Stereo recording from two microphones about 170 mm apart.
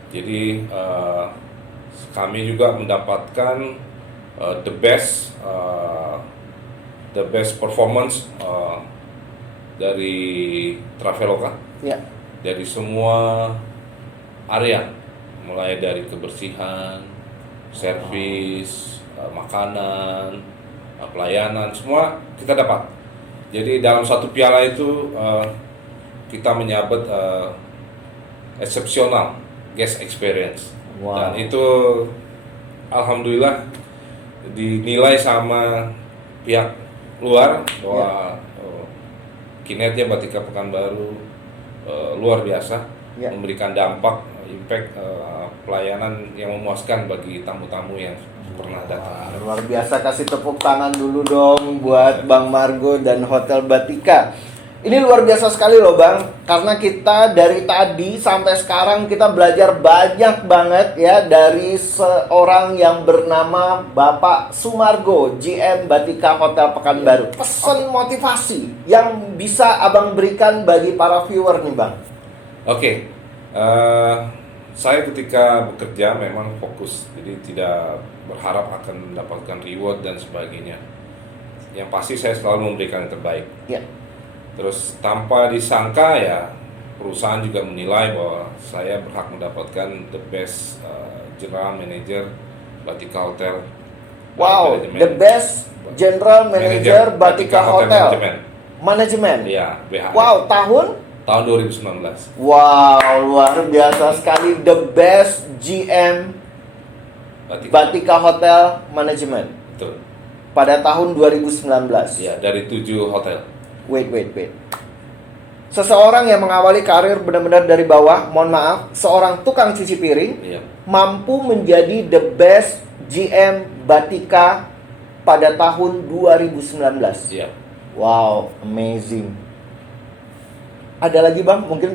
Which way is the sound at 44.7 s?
45° right (ahead or behind).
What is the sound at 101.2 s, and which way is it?
A man's voice, 45° right (ahead or behind).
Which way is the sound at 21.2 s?
45° right (ahead or behind).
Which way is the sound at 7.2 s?
45° right (ahead or behind).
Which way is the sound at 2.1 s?
45° right (ahead or behind).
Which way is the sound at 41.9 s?
45° right (ahead or behind).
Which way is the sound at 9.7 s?
45° right (ahead or behind).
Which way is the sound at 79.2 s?
40° right (ahead or behind).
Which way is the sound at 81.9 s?
45° right (ahead or behind).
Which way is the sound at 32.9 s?
45° right (ahead or behind).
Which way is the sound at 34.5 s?
40° right (ahead or behind).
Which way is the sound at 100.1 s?
20° right (ahead or behind).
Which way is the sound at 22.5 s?
45° right (ahead or behind).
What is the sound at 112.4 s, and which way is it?
Speech, 45° right (ahead or behind).